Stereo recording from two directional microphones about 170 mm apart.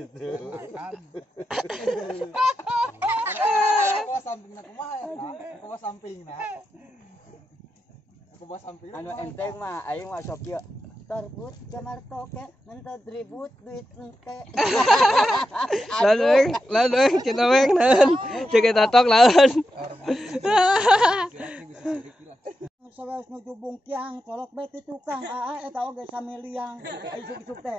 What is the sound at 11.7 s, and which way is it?
Speech, 5° left (ahead or behind).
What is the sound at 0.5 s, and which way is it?
Speech, 10° right (ahead or behind).